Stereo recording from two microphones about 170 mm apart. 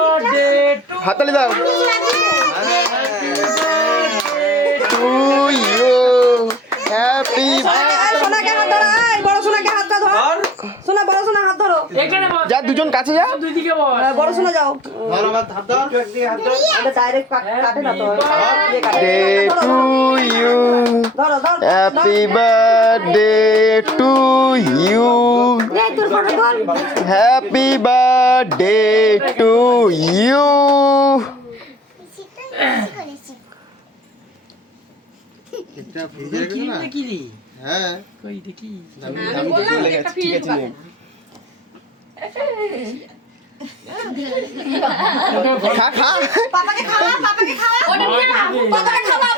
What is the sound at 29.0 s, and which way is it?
Speech, 20° left (ahead or behind).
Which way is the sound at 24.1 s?
20° left (ahead or behind).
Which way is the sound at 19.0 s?
5° left (ahead or behind).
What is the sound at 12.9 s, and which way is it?
A woman's voice, 10° right (ahead or behind).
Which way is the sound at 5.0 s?
5° left (ahead or behind).